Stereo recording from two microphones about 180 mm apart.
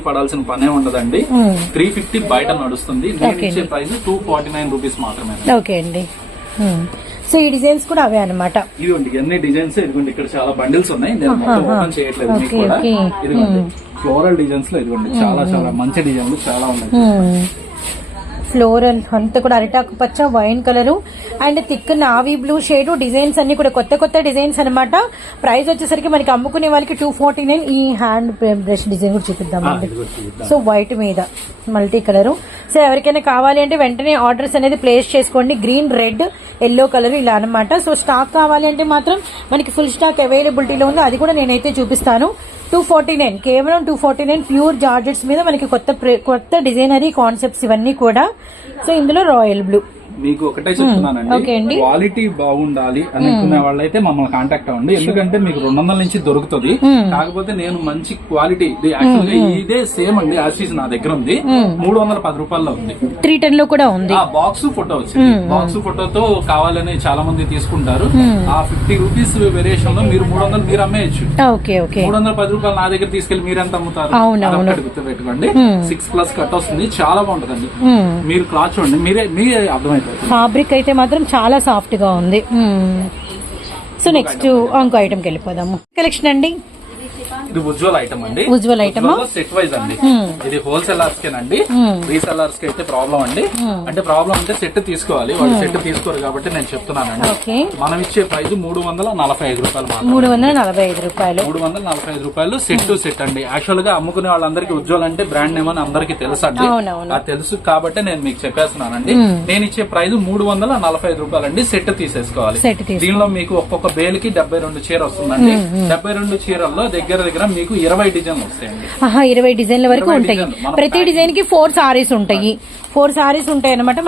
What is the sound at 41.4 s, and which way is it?
A woman's voice, 20° right (ahead or behind).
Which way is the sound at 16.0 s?
50° right (ahead or behind).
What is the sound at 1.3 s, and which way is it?
A woman's voice, 15° right (ahead or behind).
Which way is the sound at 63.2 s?
5° right (ahead or behind).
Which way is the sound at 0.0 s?
Centre (ahead or behind).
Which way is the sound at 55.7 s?
45° right (ahead or behind).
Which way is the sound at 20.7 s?
20° right (ahead or behind).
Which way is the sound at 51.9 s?
60° right (ahead or behind).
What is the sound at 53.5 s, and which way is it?
A man's voice, 50° right (ahead or behind).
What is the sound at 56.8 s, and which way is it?
A woman's voice, 5° right (ahead or behind).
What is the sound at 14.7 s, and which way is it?
Speech, 55° right (ahead or behind).